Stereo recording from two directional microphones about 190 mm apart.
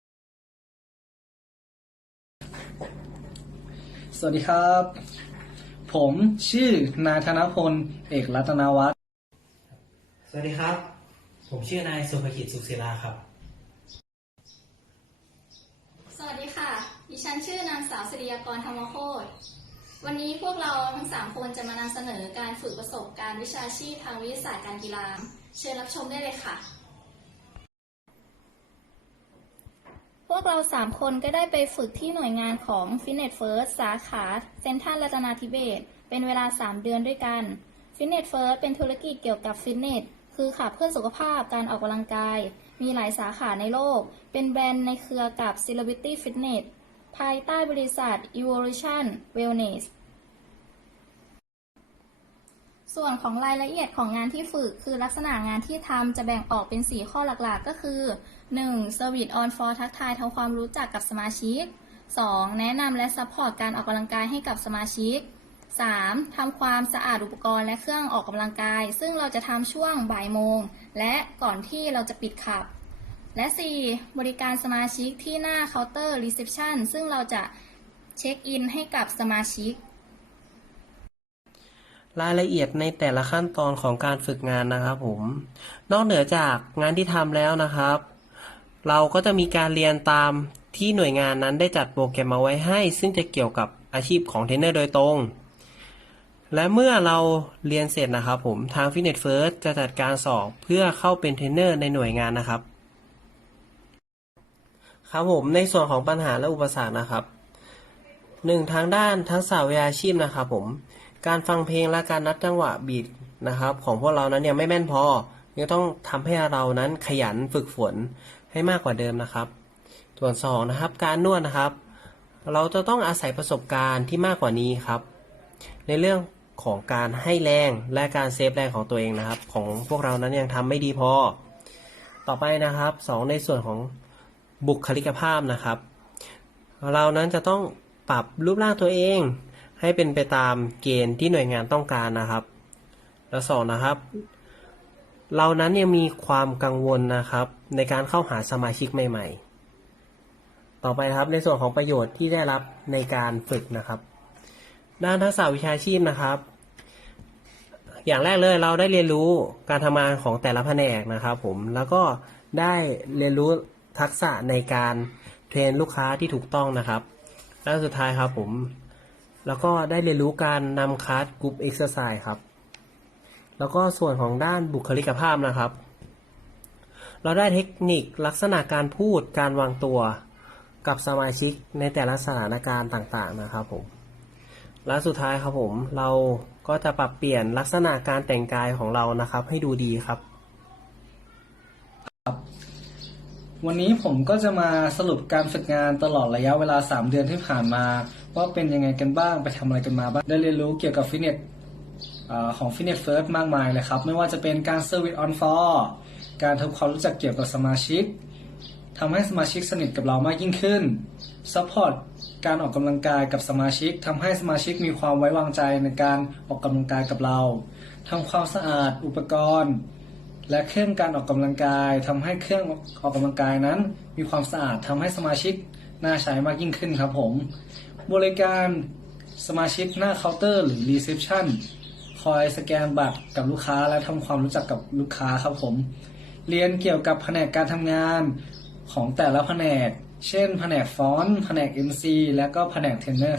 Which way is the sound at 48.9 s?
45° right (ahead or behind).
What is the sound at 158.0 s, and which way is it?
A man's voice, centre (ahead or behind).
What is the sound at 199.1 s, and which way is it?
Speech, centre (ahead or behind).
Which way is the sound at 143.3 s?
Centre (ahead or behind).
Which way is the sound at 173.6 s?
20° left (ahead or behind).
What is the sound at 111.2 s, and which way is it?
Speech, centre (ahead or behind).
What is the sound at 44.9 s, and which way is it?
A woman's voice, 50° right (ahead or behind).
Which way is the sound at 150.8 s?
15° left (ahead or behind).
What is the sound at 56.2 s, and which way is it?
A woman's voice, 65° right (ahead or behind).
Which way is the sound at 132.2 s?
15° left (ahead or behind).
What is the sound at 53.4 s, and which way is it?
A woman's voice, 60° right (ahead or behind).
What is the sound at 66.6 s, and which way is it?
A woman's voice, 55° right (ahead or behind).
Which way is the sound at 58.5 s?
60° right (ahead or behind).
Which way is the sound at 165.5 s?
15° left (ahead or behind).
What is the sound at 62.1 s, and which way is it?
A woman's voice, 55° right (ahead or behind).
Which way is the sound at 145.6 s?
15° left (ahead or behind).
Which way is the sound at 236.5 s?
Centre (ahead or behind).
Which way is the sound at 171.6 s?
15° left (ahead or behind).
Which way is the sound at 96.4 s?
Centre (ahead or behind).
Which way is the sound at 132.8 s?
15° left (ahead or behind).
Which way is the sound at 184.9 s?
5° left (ahead or behind).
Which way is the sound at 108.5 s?
5° left (ahead or behind).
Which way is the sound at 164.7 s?
5° left (ahead or behind).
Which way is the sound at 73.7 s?
55° right (ahead or behind).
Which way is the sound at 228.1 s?
Centre (ahead or behind).